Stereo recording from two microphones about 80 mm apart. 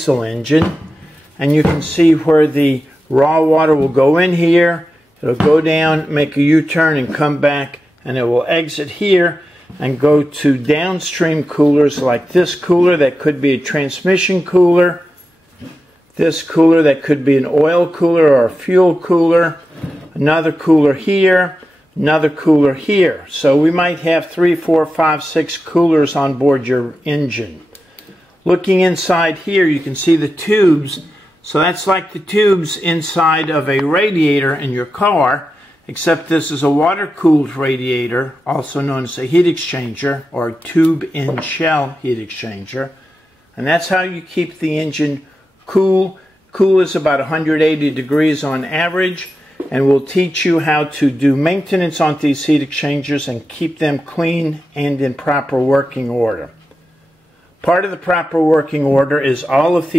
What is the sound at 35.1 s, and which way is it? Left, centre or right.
A man's voice, centre.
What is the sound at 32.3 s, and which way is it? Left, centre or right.
Speech, centre.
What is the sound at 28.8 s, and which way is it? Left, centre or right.
Speech, centre.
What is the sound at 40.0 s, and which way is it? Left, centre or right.
Speech, centre.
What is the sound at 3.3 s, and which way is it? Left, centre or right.
Speech, centre.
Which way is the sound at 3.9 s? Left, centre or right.
Centre.